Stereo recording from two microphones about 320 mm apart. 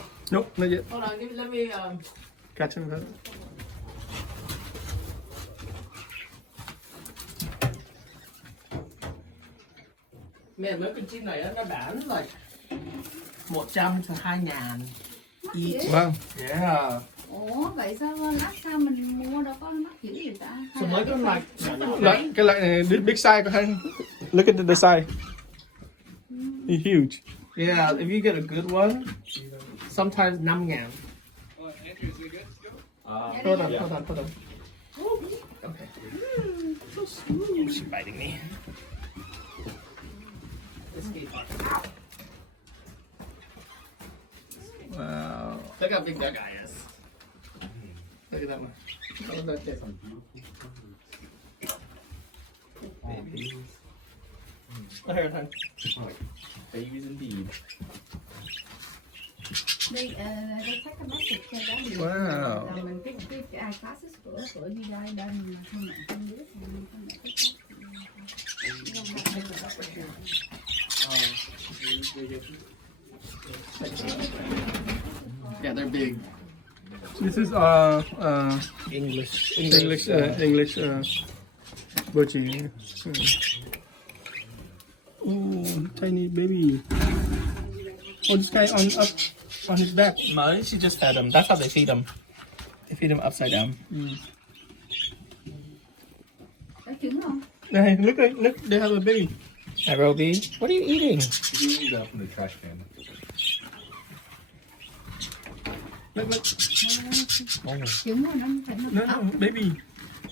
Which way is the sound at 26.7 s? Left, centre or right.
Centre.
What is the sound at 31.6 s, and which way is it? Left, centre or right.
Music, left.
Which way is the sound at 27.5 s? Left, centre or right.
Right.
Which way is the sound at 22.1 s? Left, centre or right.
Centre.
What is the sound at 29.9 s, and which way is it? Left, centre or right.
Speech, right.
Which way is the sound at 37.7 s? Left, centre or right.
Right.